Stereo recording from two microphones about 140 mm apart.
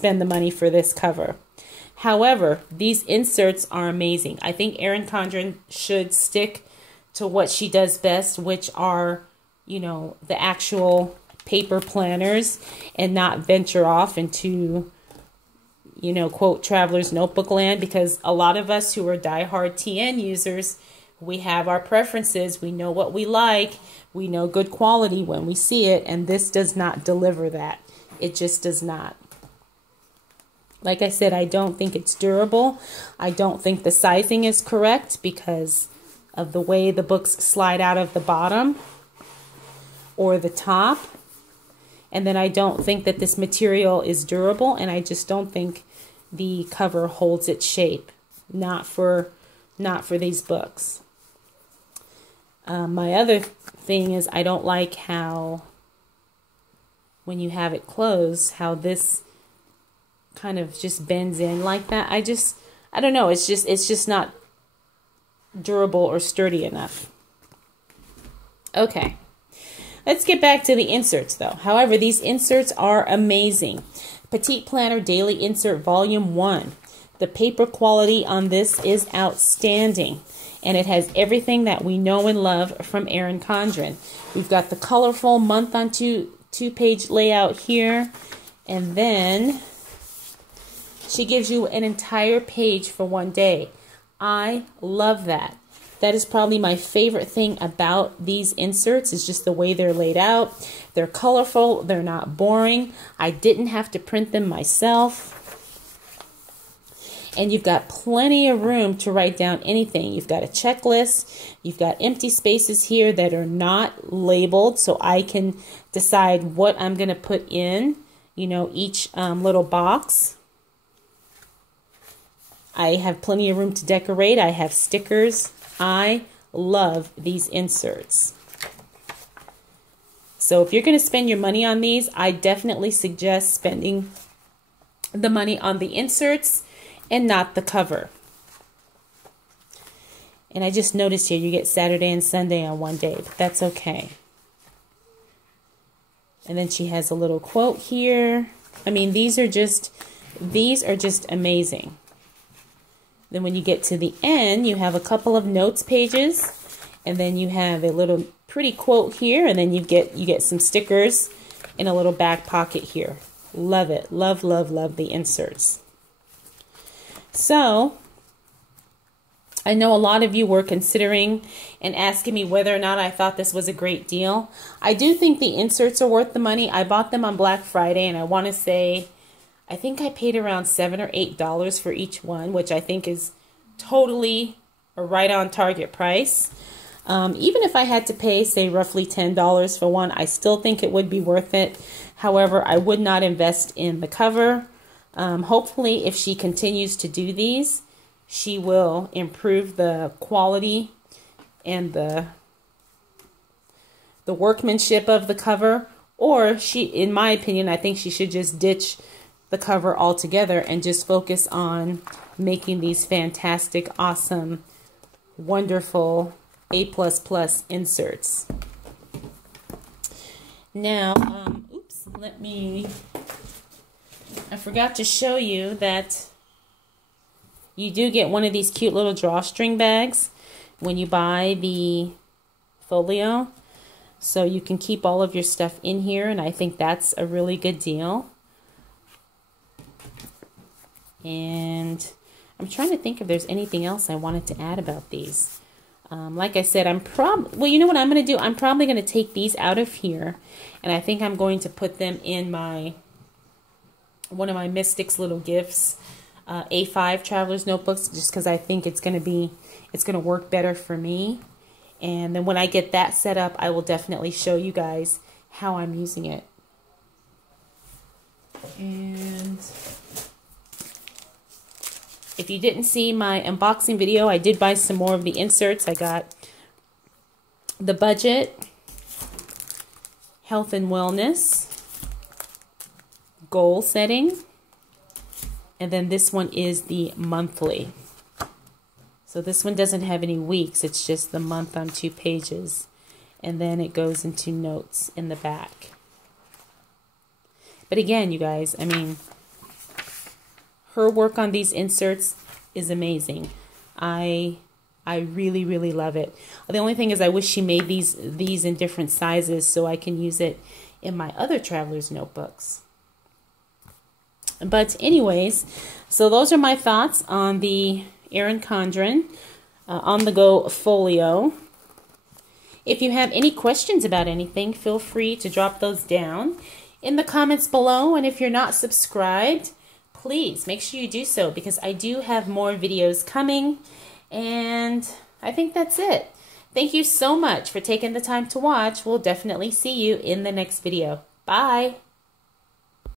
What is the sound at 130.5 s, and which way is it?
A woman's voice, 15° right (ahead or behind).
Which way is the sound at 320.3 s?
5° right (ahead or behind).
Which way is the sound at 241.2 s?
10° right (ahead or behind).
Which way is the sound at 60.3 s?
5° right (ahead or behind).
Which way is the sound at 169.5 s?
20° right (ahead or behind).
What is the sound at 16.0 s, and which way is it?
Speech, 15° right (ahead or behind).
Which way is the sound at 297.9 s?
10° right (ahead or behind).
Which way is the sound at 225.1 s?
20° right (ahead or behind).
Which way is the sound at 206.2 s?
15° right (ahead or behind).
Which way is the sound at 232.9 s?
Centre (ahead or behind).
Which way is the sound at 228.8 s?
5° right (ahead or behind).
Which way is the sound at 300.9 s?
5° right (ahead or behind).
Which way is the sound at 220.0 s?
30° right (ahead or behind).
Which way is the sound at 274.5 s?
5° right (ahead or behind).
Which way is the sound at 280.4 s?
Centre (ahead or behind).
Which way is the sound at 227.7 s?
10° right (ahead or behind).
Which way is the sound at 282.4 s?
15° right (ahead or behind).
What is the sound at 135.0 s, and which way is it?
Speech, 5° right (ahead or behind).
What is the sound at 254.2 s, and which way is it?
A woman's voice, centre (ahead or behind).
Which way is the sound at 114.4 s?
20° right (ahead or behind).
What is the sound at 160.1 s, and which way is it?
A woman's voice, 15° right (ahead or behind).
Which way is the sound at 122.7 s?
25° right (ahead or behind).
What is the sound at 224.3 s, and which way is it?
Speech, 50° right (ahead or behind).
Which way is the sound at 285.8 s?
Centre (ahead or behind).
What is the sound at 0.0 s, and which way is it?
Speech, 15° right (ahead or behind).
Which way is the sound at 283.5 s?
10° right (ahead or behind).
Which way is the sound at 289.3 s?
5° right (ahead or behind).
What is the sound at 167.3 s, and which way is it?
A woman's voice, 15° right (ahead or behind).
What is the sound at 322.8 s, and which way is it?
Speech, 15° right (ahead or behind).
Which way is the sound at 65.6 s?
5° right (ahead or behind).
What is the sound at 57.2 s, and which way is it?
Speech, 5° right (ahead or behind).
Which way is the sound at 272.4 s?
10° right (ahead or behind).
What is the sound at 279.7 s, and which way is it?
Crumpling, 5° right (ahead or behind).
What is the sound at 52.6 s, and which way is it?
Speech, 20° right (ahead or behind).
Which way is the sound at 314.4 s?
5° right (ahead or behind).